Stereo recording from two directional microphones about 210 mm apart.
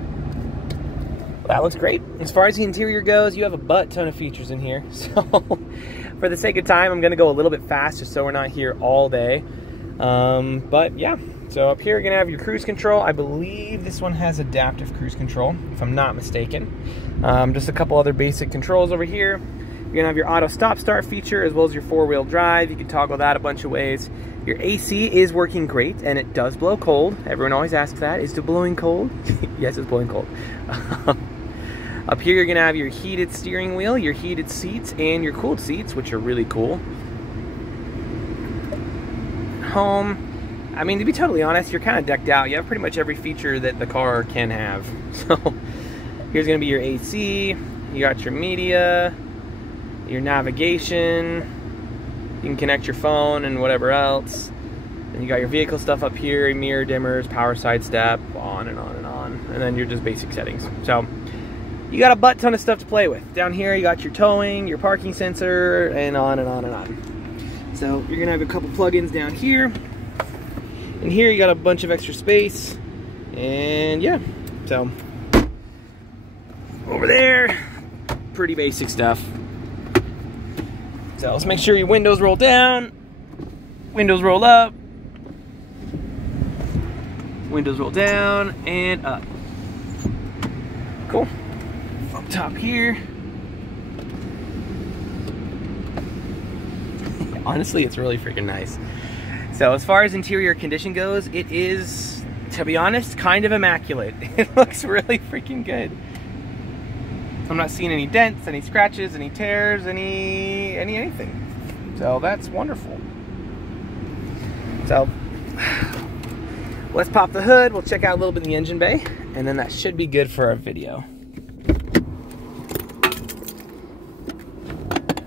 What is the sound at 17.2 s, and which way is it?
Speech, 5° left (ahead or behind).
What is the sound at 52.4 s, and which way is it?
Speech, 5° left (ahead or behind).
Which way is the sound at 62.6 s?
10° left (ahead or behind).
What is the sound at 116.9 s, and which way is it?
Speech, 10° left (ahead or behind).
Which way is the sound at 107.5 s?
Centre (ahead or behind).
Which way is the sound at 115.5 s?
10° left (ahead or behind).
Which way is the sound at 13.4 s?
35° left (ahead or behind).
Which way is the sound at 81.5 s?
30° left (ahead or behind).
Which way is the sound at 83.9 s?
5° right (ahead or behind).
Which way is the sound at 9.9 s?
30° left (ahead or behind).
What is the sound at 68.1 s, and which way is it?
Speech, 25° left (ahead or behind).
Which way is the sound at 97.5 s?
35° left (ahead or behind).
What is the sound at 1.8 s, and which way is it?
Speech, 20° left (ahead or behind).